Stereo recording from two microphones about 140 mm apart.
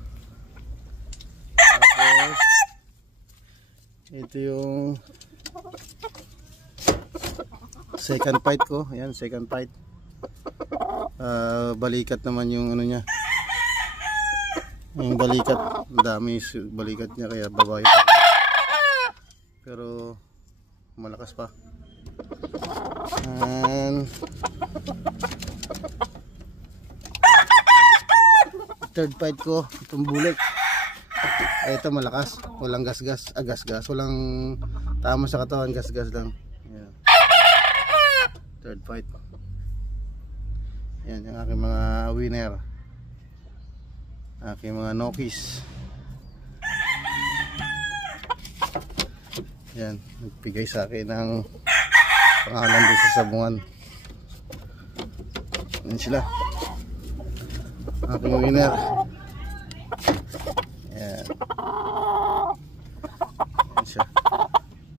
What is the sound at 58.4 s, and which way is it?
Speech, 35° right (ahead or behind).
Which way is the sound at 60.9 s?
25° right (ahead or behind).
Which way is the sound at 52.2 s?
20° right (ahead or behind).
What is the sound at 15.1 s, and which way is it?
Speech, 30° right (ahead or behind).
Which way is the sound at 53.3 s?
30° right (ahead or behind).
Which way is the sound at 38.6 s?
5° right (ahead or behind).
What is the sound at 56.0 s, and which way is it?
Speech, centre (ahead or behind).